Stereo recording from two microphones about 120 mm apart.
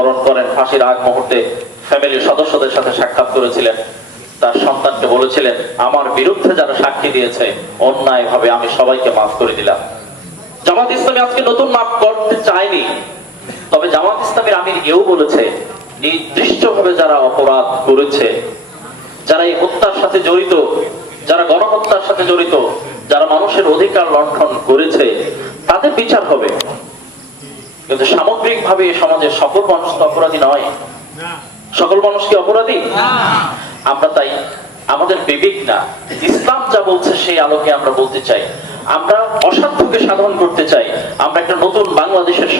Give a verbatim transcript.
মরণ করেন, ফাঁসির আগ মুহূর্তে ফ্যামিলির সদস্যদের সাথে সাক্ষাৎ করেছিলেন। তার সন্তানকে বলেছিলেন, আমার বিরুদ্ধে যারা সাক্ষী দিয়েছে অন্যায় ভাবে আমি সবাইকে মাফ করে দিলাম। জামাত ইসলামী আজকে নতুন মাফ করতে চায়নি, তবে জামাত ইসলামীর আমির এও বলেছে, নির্দিষ্টভাবে যারা অপরাধ করেছে, যারা এই হত্যার সাথে জড়িত, যারা গণহত্যার সাথে জড়িত, যারা মানুষের অধিকার লঙ্ঘন করেছে, তাদের বিচার হবে। কিন্তু সামগ্রিকভাবে এই সমাজের সকল মানুষ তো অপরাধী নয়। সকল মানুষ কি অপরাধী? আমরা তাই আমাদের বিবেক না, ইসলাম যা বলছে সেই আলোকে আমরা বলতে চাই, আমরা অসাধ্যকে সাধন করতে চাই, আমরা একটা নতুন বাংলাদেশের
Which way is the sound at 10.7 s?
30° right (ahead or behind).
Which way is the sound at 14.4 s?
30° right (ahead or behind).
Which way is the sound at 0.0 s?
30° right (ahead or behind).